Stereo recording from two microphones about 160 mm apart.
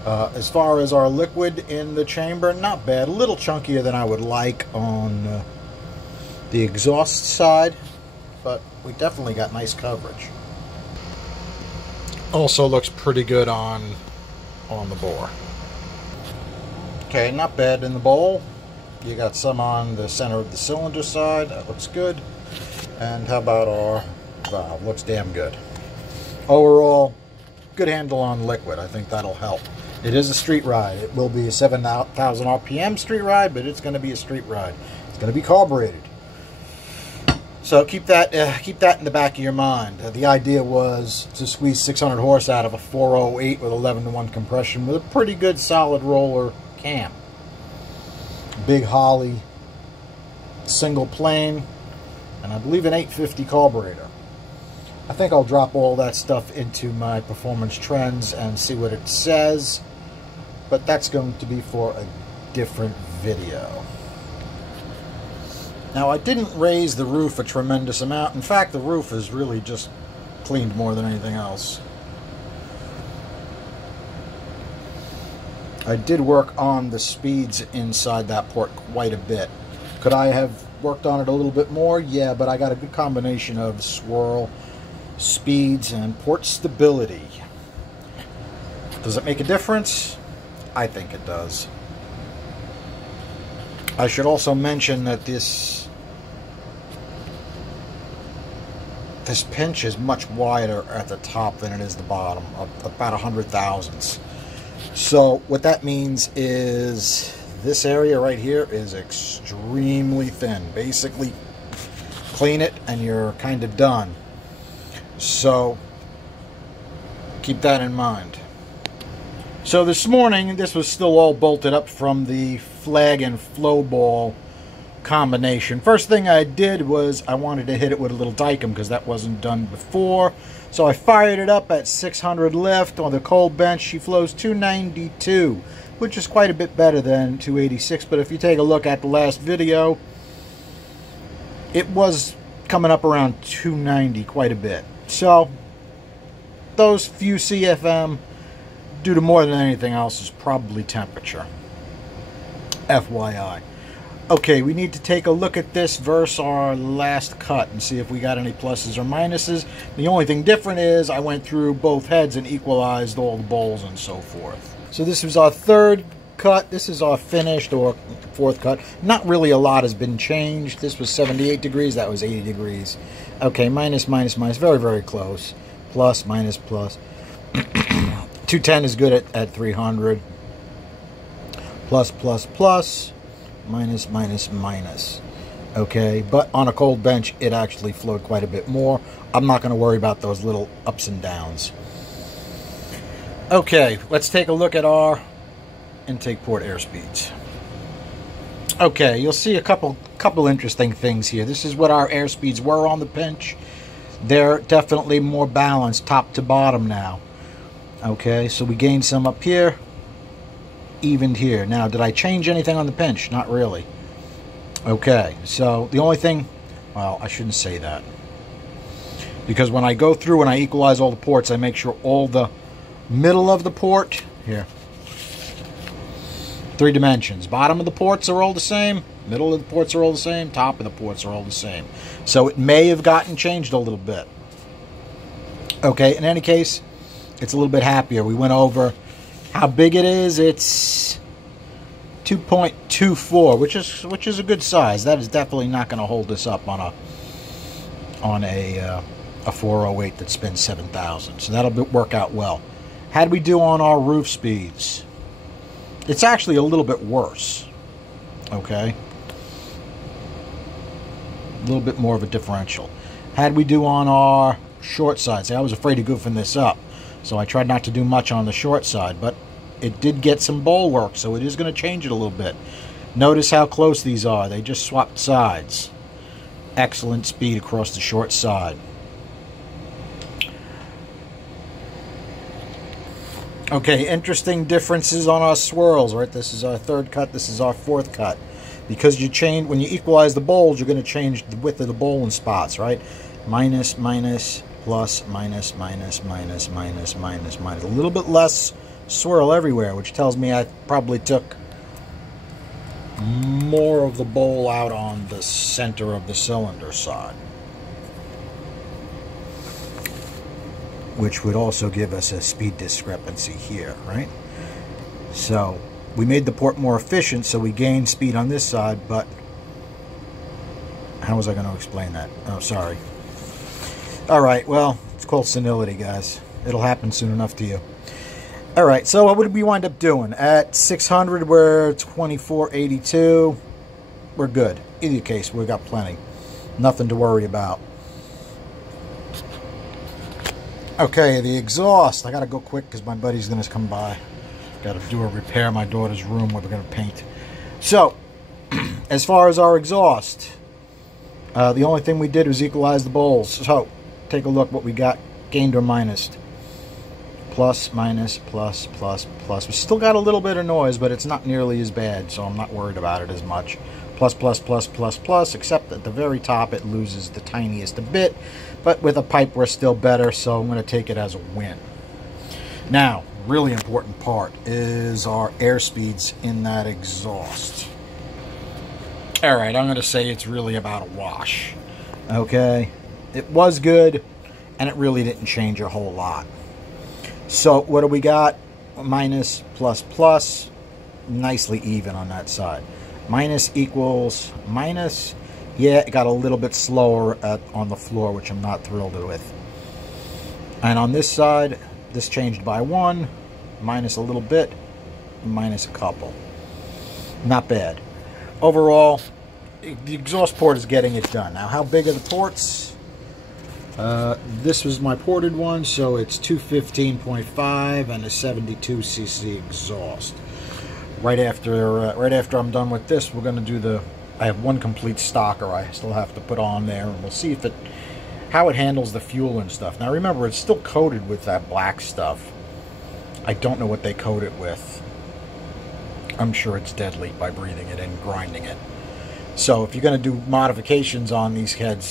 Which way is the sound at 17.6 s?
5° left (ahead or behind).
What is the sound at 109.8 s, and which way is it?
Speech, 5° left (ahead or behind).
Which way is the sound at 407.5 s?
10° left (ahead or behind).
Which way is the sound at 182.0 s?
5° left (ahead or behind).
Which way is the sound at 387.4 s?
15° left (ahead or behind).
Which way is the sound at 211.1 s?
5° left (ahead or behind).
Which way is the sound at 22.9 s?
25° left (ahead or behind).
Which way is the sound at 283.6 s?
5° left (ahead or behind).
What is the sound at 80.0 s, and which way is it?
A man's voice, 25° left (ahead or behind).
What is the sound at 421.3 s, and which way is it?
Speech, centre (ahead or behind).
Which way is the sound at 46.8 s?
15° left (ahead or behind).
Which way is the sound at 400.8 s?
10° left (ahead or behind).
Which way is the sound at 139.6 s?
Centre (ahead or behind).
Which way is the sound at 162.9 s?
Centre (ahead or behind).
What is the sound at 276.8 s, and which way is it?
A man's voice, 5° left (ahead or behind).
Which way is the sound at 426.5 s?
Centre (ahead or behind).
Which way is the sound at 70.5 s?
20° left (ahead or behind).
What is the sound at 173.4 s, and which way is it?
A man's voice, 5° right (ahead or behind).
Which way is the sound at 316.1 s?
Centre (ahead or behind).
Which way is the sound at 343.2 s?
25° left (ahead or behind).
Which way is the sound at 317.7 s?
5° right (ahead or behind).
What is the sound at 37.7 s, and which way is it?
Speech, 5° left (ahead or behind).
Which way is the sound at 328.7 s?
10° left (ahead or behind).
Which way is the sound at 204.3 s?
5° left (ahead or behind).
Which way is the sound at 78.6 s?
20° left (ahead or behind).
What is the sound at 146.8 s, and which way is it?
Speech, 5° left (ahead or behind).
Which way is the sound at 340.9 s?
20° left (ahead or behind).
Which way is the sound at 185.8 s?
10° right (ahead or behind).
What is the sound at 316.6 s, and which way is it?
Speech, 10° left (ahead or behind).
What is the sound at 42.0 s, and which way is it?
Speech, 15° left (ahead or behind).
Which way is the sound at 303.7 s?
5° left (ahead or behind).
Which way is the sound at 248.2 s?
Centre (ahead or behind).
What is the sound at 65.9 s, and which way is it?
Speech, 20° left (ahead or behind).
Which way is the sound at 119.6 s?
Centre (ahead or behind).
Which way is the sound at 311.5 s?
10° left (ahead or behind).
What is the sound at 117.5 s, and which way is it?
Speech, 5° left (ahead or behind).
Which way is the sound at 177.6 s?
5° left (ahead or behind).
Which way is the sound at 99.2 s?
10° left (ahead or behind).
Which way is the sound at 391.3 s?
15° left (ahead or behind).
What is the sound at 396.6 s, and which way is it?
A man's voice, 15° left (ahead or behind).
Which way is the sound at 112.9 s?
10° left (ahead or behind).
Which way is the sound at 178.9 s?
5° left (ahead or behind).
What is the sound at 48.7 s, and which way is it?
Speech, 30° left (ahead or behind).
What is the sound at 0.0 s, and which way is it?
Speech, 15° left (ahead or behind).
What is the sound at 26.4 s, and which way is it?
Speech, 10° left (ahead or behind).